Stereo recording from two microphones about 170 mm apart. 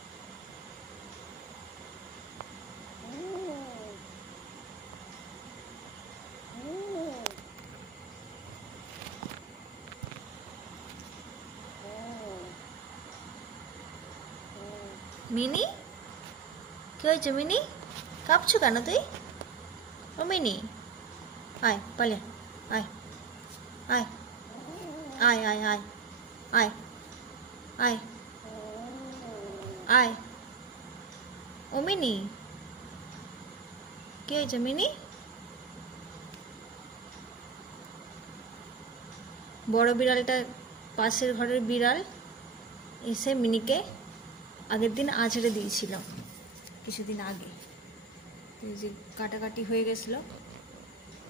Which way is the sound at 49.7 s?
60° left (ahead or behind).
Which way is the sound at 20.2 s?
50° left (ahead or behind).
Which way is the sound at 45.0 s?
55° left (ahead or behind).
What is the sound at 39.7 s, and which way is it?
A man's voice, 55° left (ahead or behind).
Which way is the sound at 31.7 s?
55° left (ahead or behind).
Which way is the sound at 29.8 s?
55° left (ahead or behind).